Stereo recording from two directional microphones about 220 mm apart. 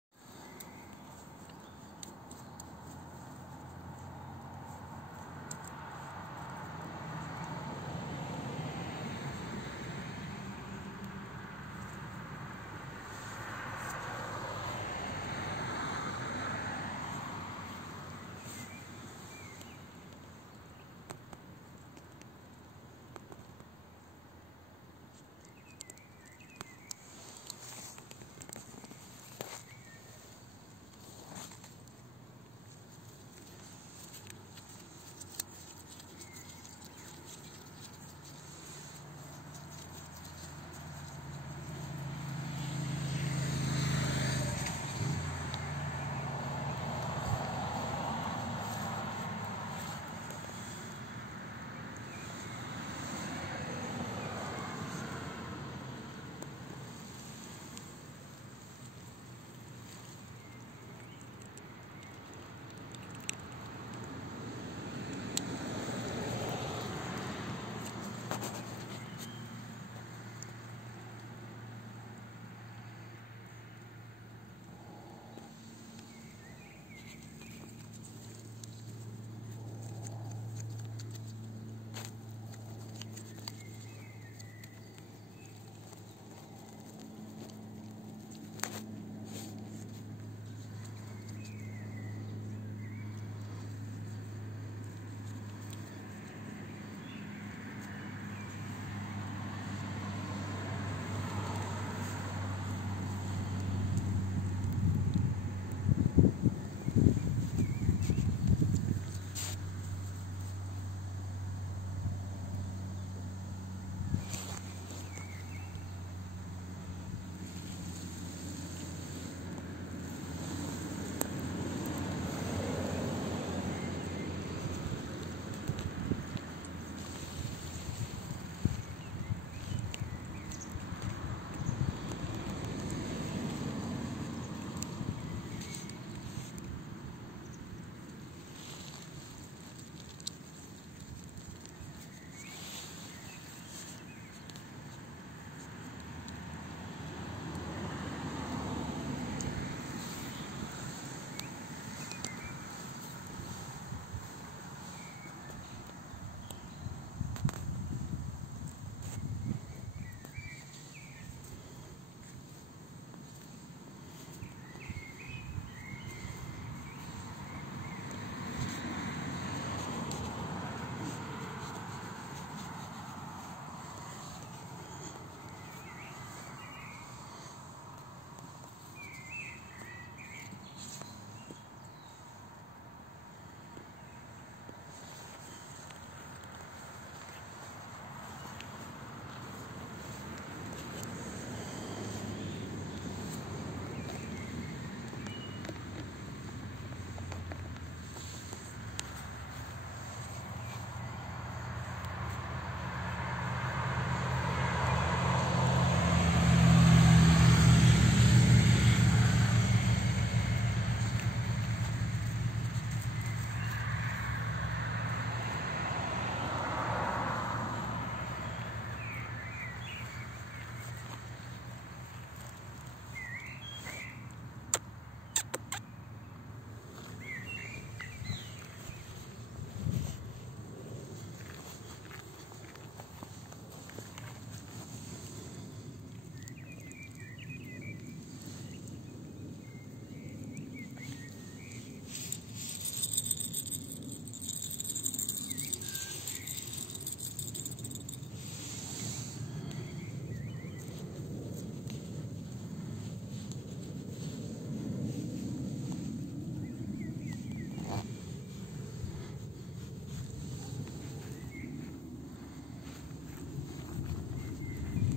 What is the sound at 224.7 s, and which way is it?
Vehicle, 5° right (ahead or behind).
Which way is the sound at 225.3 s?
5° right (ahead or behind).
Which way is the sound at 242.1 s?
35° left (ahead or behind).